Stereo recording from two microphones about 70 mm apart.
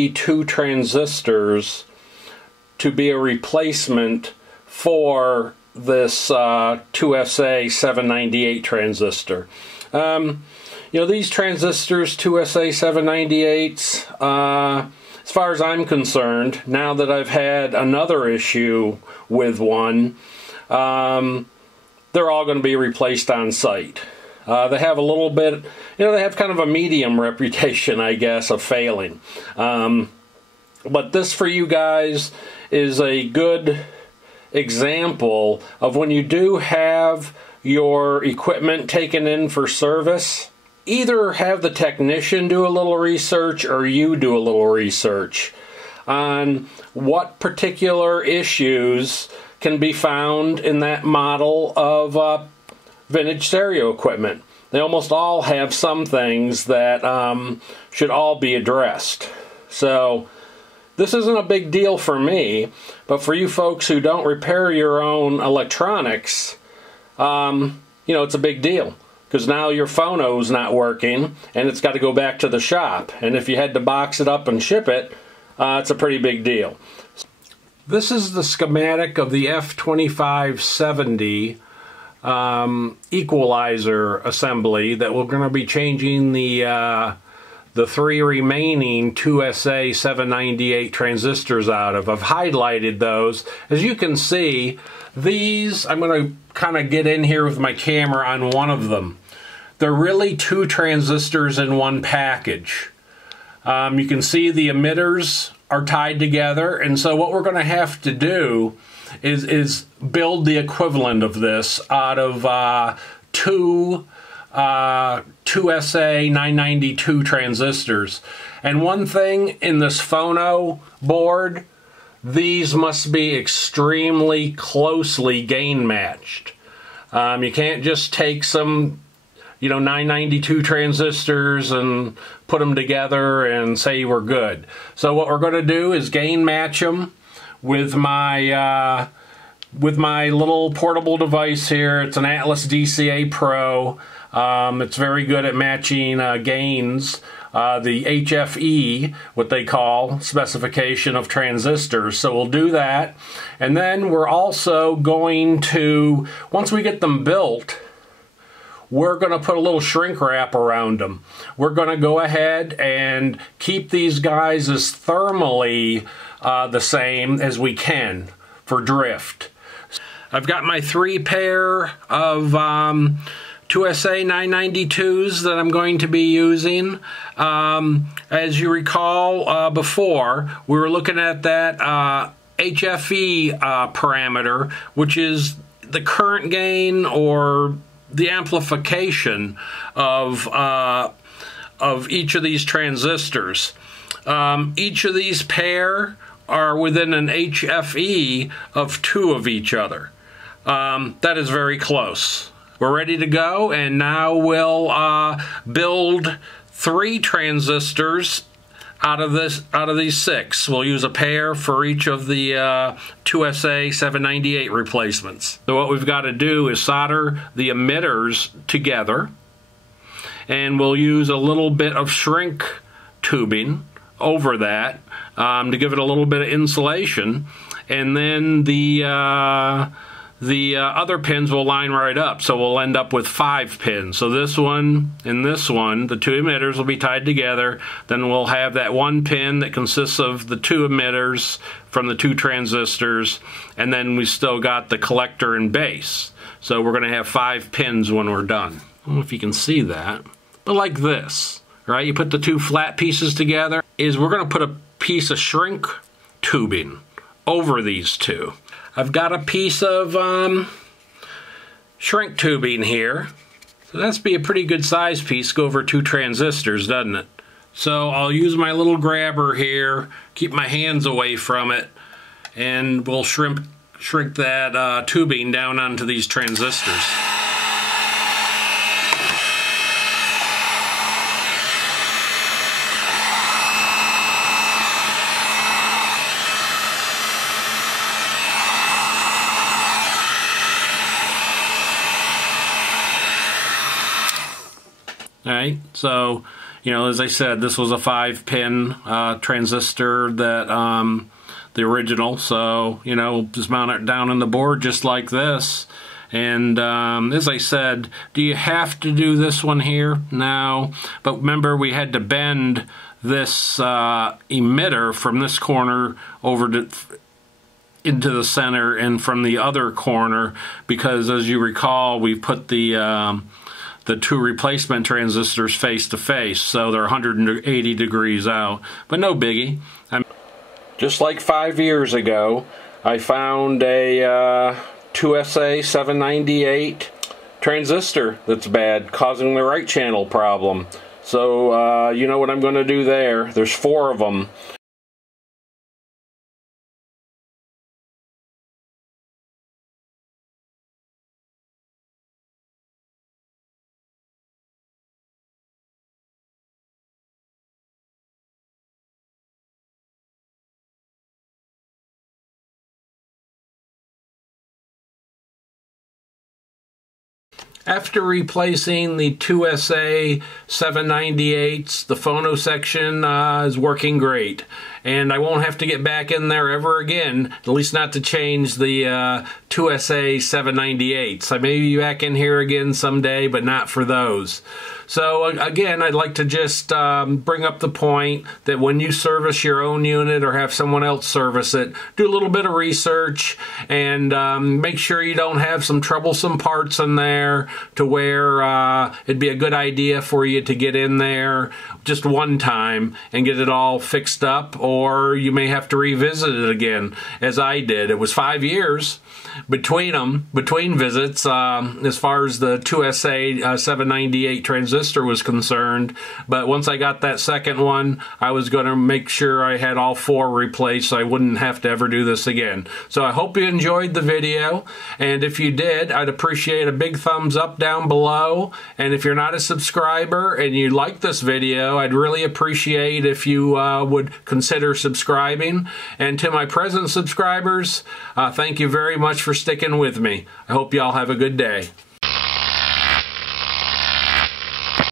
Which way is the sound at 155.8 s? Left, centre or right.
Centre.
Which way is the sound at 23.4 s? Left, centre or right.
Centre.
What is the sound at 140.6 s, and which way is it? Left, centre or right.
Speech, centre.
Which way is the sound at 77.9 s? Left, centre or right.
Centre.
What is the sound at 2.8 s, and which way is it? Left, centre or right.
Speech, centre.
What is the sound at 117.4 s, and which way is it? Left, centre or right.
Speech, centre.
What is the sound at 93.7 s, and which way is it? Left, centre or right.
Speech, right.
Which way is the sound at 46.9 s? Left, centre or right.
Centre.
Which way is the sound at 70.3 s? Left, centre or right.
Centre.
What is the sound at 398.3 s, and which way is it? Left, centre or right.
Speech, centre.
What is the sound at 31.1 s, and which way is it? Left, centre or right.
Speech, centre.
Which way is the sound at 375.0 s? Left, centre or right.
Centre.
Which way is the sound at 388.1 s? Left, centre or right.
Centre.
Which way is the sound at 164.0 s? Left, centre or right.
Centre.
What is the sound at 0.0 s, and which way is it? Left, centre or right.
Speech, centre.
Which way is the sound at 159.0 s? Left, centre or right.
Centre.